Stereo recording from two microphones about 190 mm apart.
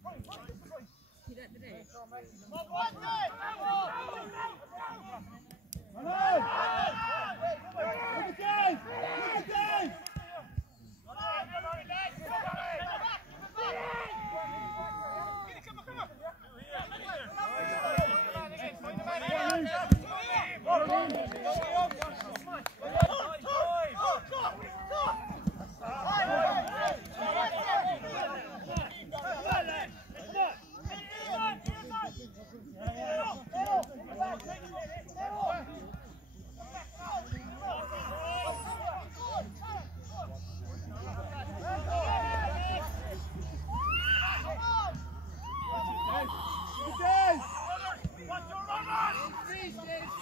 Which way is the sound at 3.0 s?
5° left (ahead or behind).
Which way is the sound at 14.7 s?
25° right (ahead or behind).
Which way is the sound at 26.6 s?
35° right (ahead or behind).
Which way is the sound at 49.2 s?
45° left (ahead or behind).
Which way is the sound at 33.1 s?
5° left (ahead or behind).